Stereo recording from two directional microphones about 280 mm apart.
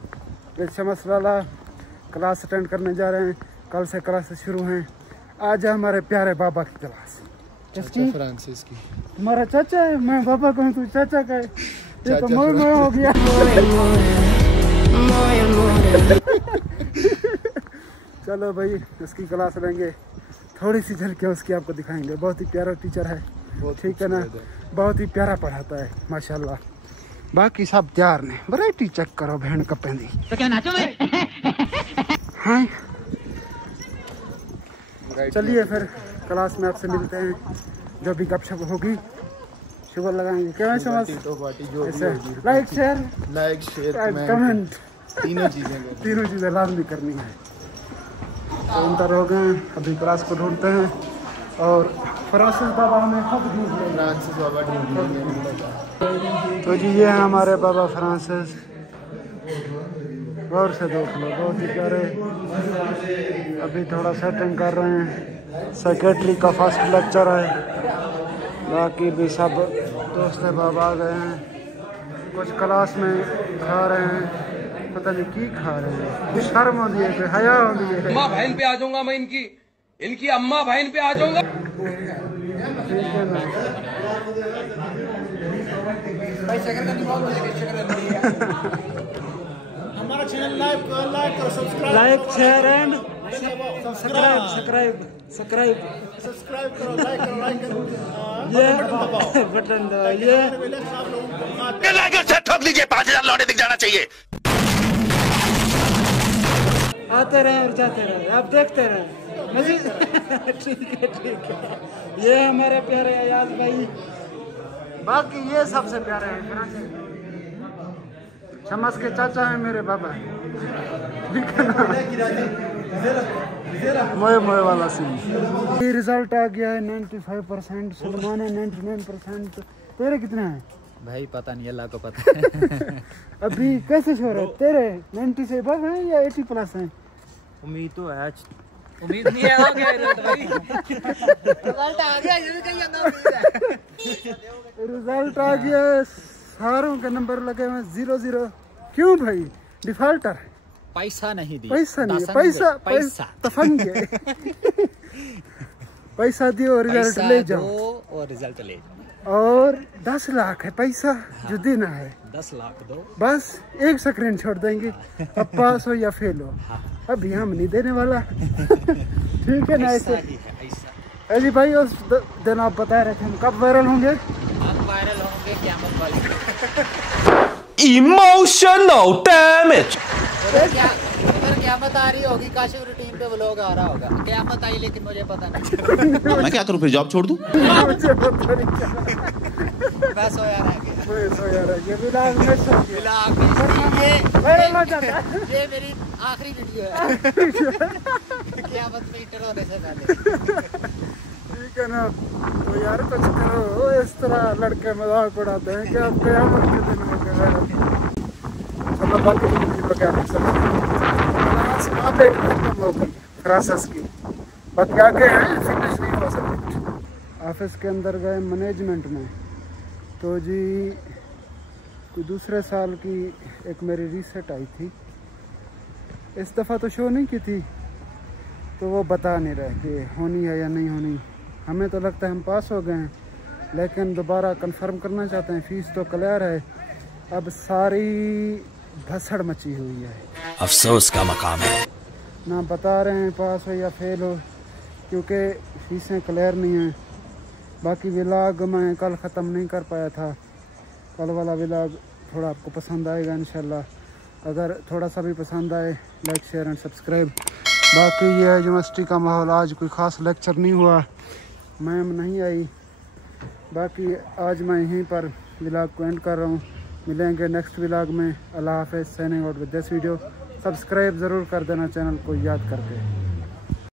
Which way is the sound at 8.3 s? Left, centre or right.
Right.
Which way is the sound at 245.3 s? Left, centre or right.
Centre.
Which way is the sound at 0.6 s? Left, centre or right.
Centre.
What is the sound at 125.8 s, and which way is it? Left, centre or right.
Speech, centre.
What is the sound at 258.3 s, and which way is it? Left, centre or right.
Speech, centre.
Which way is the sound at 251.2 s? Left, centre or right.
Centre.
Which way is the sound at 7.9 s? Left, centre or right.
Right.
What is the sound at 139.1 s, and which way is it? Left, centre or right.
Speech, right.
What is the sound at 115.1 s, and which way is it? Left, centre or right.
A woman's voice, centre.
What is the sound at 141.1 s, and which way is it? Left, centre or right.
Speech, right.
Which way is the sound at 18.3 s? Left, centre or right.
Centre.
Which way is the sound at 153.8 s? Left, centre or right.
Right.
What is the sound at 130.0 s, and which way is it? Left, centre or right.
Speech, centre.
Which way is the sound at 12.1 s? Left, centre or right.
Right.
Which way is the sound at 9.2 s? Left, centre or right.
Centre.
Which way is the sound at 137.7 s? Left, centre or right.
Centre.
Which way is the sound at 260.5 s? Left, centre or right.
Right.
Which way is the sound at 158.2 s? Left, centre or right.
Right.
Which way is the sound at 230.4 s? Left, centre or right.
Centre.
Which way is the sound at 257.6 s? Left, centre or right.
Centre.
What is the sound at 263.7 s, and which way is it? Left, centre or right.
Speech, centre.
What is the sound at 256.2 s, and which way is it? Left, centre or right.
Speech, centre.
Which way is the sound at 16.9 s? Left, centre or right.
Centre.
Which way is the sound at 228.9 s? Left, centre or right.
Centre.